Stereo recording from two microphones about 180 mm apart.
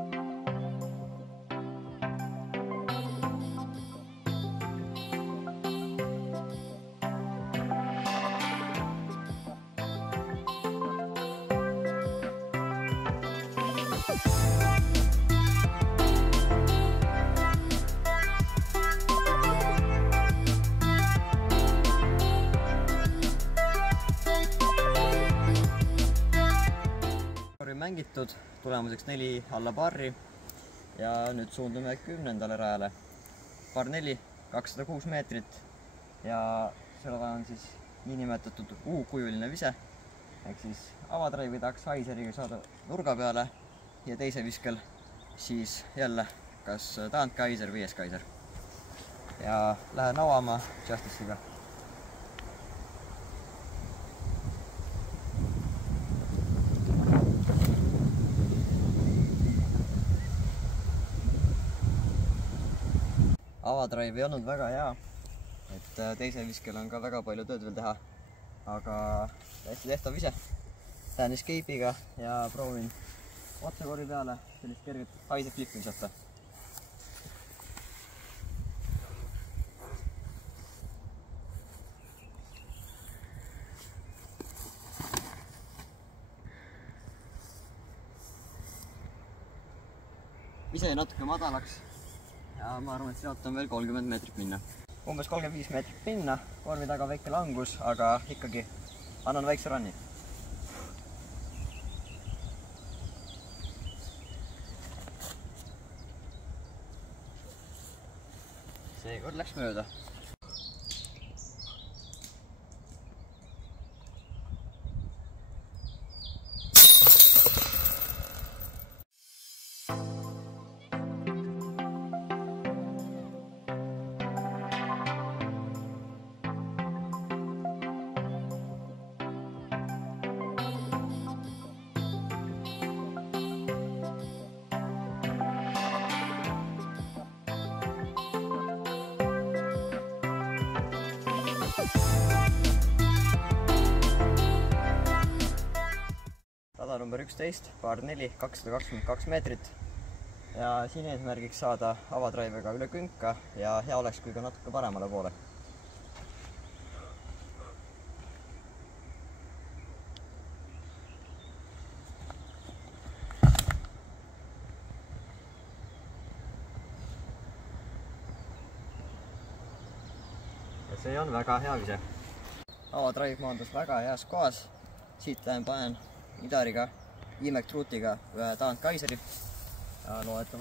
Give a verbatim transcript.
Mängitud, tulemuseks neli alla parri ja nüüd suundume kümnendale rajale. Par neli, kakssada kuus meetrit ja selle on siis niinimetatud U-kujuline vise ehk siis avatraivi tahaks haiseriga saada nurga peale ja teise viskel siis jälle kas taandkaiser või eeskaiser. Ja lähen avama Justice'iga. Avadraiv ei olnud väga hea, et teise viskel on ka väga palju tööd veel teha, aga hästi tehtav vise. Lähen escape'iga ja proovin otsekori peale sellist kerget haise flippi visata. Vise natuke madalaks. Ja ma arvan, et sealt on veel kolmkümmend meetrit minna. Umbes kolmkümmend viis meetrit minna, korvi taga väike langus, aga ikkagi annan väikse ranni. Seekord läks mööda. Rada number üksteist, paar neli, kakssada kakskümmend kaks meetrit ja siin eesmärgiks saada avadraivega üle künka ja hea oleks kui ka natuke paremale poole. Ja see on väga hea vise. Avadraiv maandus väga heas kohas, siit lähen panen idariga, I M E C truutiga ühe taandkaiseri ja loodetavasti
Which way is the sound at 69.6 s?
Centre (ahead or behind).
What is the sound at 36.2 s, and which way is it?
Speech, 15° left (ahead or behind).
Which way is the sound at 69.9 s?
20° left (ahead or behind).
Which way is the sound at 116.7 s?
20° left (ahead or behind).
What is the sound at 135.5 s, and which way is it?
Music, centre (ahead or behind).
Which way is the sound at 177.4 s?
25° left (ahead or behind).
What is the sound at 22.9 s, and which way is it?
Music, centre (ahead or behind).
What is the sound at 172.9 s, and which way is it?
Speech, 25° left (ahead or behind).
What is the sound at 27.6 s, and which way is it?
Speech, 25° left (ahead or behind).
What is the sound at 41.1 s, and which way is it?
Speech, 20° left (ahead or behind).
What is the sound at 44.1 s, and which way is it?
Speech, 55° left (ahead or behind).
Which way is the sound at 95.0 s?
5° right (ahead or behind).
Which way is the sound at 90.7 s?
30° left (ahead or behind).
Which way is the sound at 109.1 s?
Centre (ahead or behind).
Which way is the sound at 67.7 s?
20° left (ahead or behind).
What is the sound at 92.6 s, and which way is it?
Speech, 10° left (ahead or behind).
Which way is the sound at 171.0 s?
5° right (ahead or behind).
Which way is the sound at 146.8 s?
5° right (ahead or behind).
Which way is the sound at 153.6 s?
15° right (ahead or behind).